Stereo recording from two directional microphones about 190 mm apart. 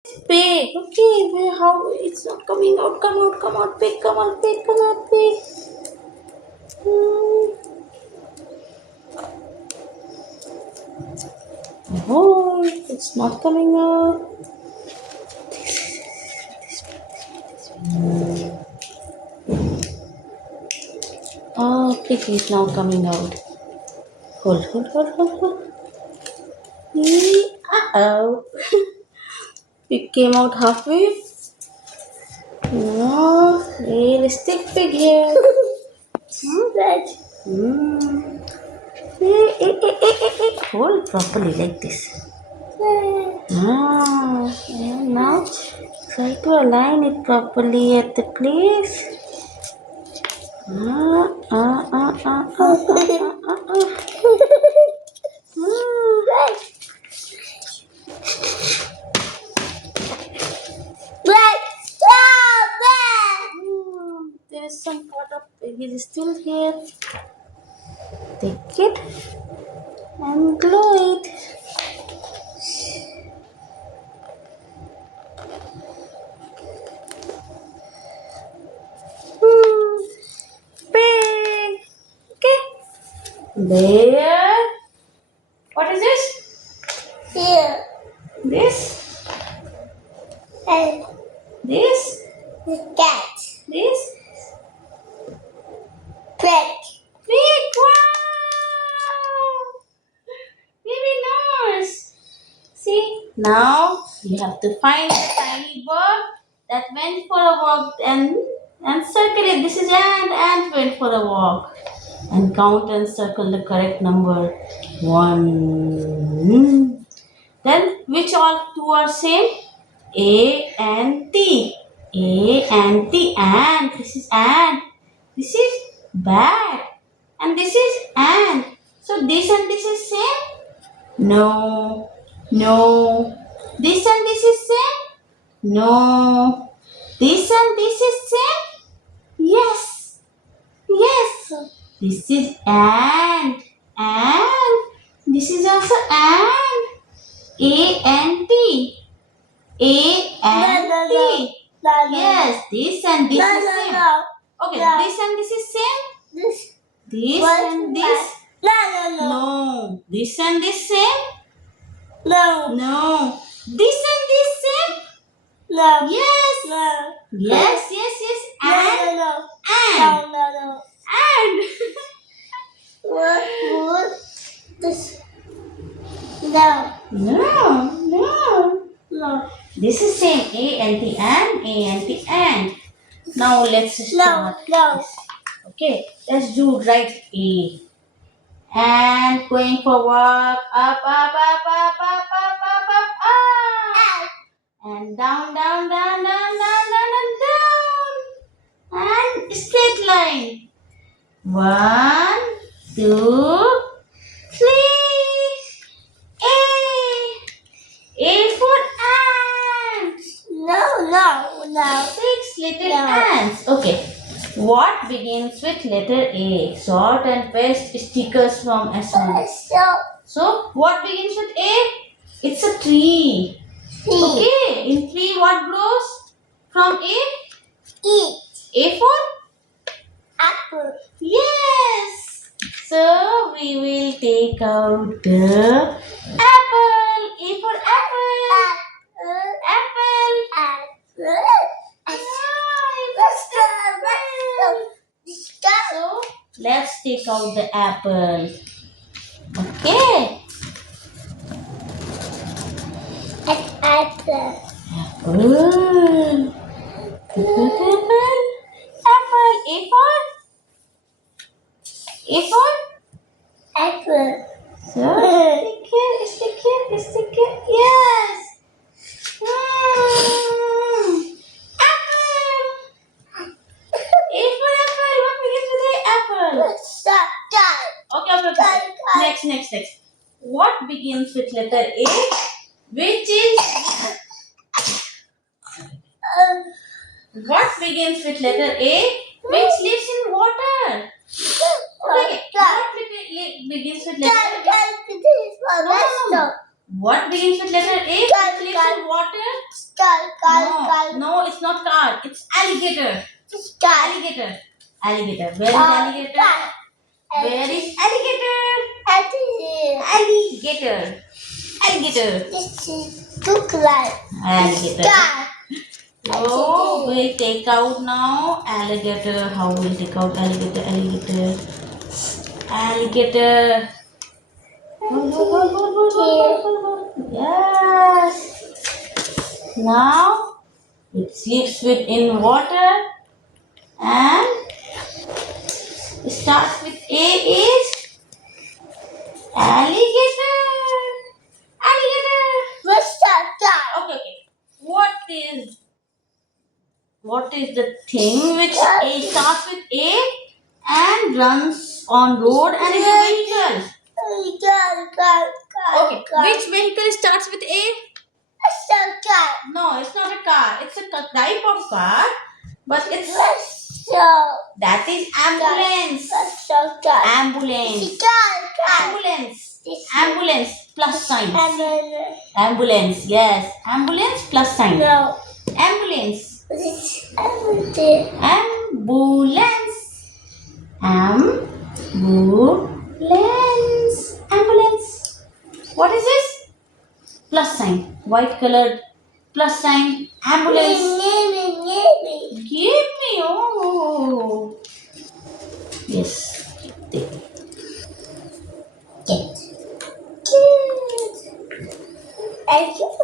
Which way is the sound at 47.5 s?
25° right (ahead or behind).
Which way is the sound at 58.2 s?
30° right (ahead or behind).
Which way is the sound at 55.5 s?
30° right (ahead or behind).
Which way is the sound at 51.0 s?
30° right (ahead or behind).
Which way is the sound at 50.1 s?
15° left (ahead or behind).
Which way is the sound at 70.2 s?
30° right (ahead or behind).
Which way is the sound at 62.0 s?
25° right (ahead or behind).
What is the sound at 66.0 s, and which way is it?
Child singing, 30° right (ahead or behind).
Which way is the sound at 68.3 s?
30° right (ahead or behind).